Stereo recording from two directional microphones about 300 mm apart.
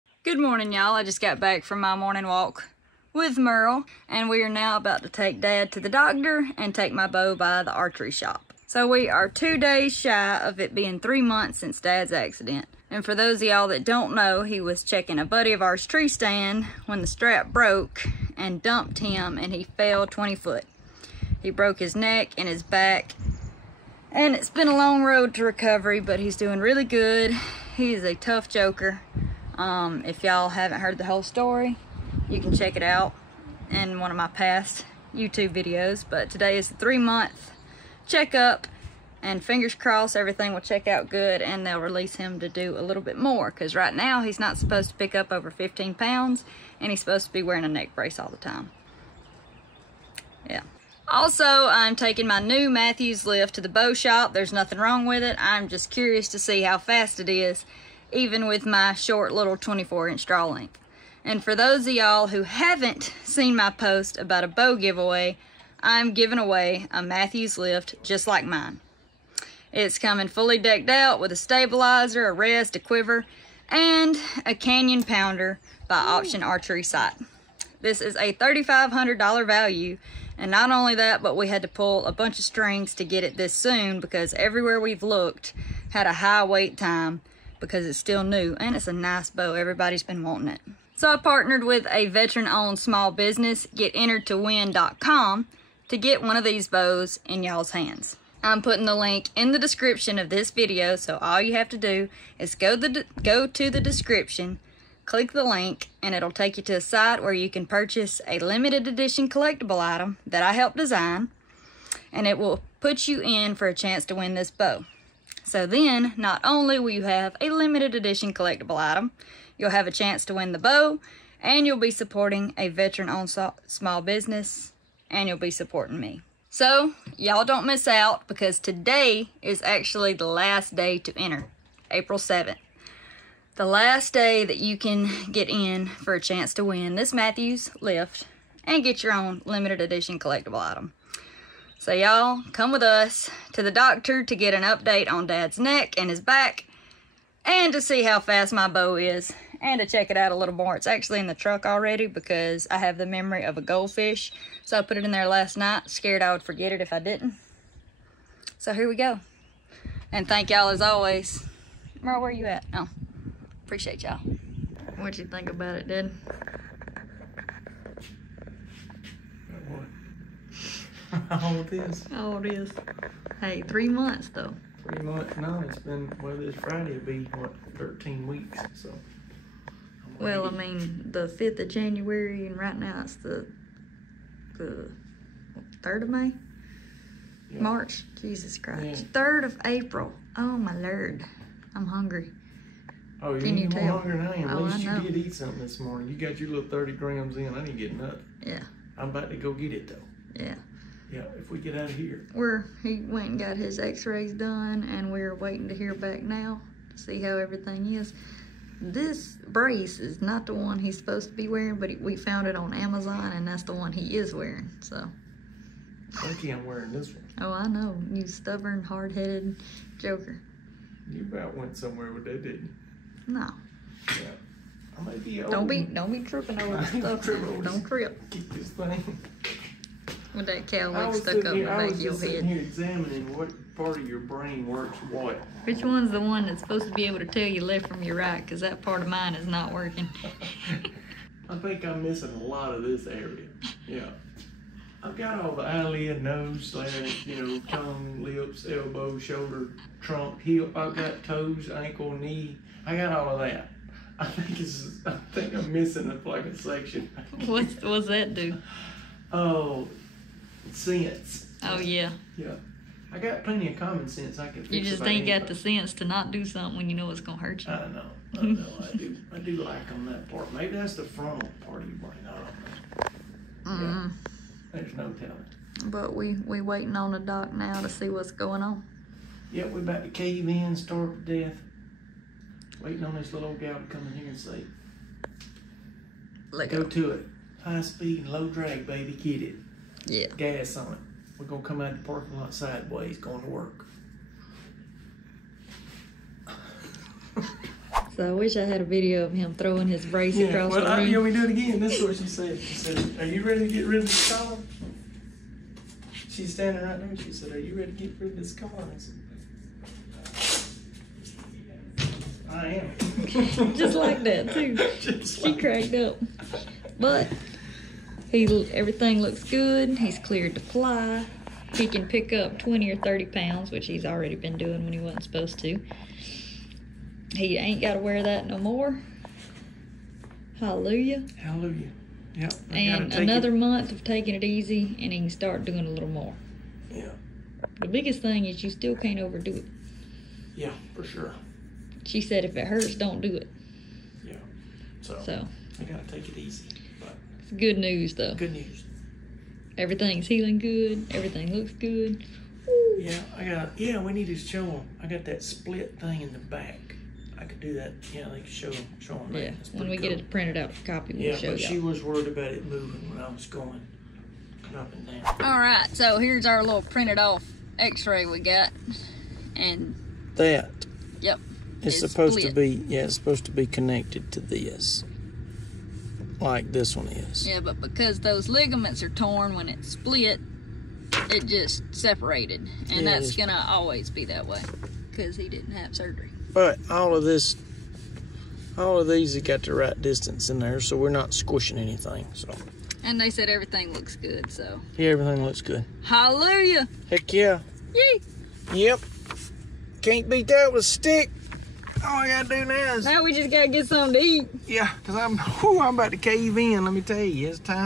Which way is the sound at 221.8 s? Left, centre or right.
Centre.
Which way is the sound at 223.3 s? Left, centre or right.
Centre.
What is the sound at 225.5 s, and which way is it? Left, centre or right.
Speech, centre.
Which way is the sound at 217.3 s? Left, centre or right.
Centre.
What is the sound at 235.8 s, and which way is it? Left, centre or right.
Speech, centre.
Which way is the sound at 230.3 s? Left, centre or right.
Centre.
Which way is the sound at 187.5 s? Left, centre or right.
Centre.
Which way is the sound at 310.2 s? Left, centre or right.
Centre.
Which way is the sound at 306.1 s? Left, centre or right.
Centre.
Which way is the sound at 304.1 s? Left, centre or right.
Centre.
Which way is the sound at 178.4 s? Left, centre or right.
Left.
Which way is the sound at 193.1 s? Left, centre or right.
Centre.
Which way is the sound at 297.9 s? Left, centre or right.
Centre.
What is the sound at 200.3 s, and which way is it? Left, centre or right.
Speech, centre.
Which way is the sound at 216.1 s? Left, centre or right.
Centre.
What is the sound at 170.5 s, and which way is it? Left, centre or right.
Gasp, centre.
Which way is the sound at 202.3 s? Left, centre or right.
Centre.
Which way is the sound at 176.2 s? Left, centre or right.
Centre.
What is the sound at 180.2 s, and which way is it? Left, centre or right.
Speech, centre.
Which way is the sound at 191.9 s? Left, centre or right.
Centre.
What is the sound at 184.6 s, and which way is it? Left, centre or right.
Speech, centre.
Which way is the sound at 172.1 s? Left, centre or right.
Centre.